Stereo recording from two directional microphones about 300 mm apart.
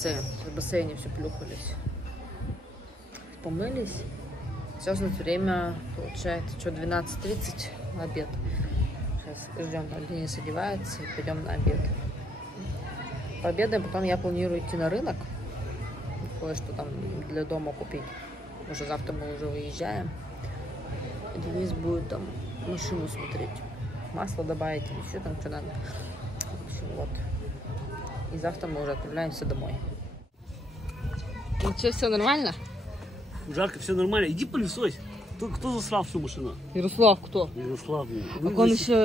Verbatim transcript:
В бассейне все плюхались. Помылись. Сейчас вот время, получается, что двенадцать тридцать, обед. Сейчас ждем, Денис одевается и пойдем на обед. Пообедаем, потом я планирую идти на рынок. Кое-что там для дома купить. Уже завтра мы уже выезжаем. Денис будет там машину смотреть. Масло добавить, или еще там что надо. В общем, вот. И завтра мы уже отправляемся домой. Ну что, все нормально? Жарко, все нормально. Иди пылесось. Кто, кто засрал всю машину? Ярослав кто? Ярослав. А он еще...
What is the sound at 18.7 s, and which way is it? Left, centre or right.
Speech, centre.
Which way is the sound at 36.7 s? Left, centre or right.
Right.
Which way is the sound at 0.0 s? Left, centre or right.
Centre.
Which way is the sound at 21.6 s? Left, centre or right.
Centre.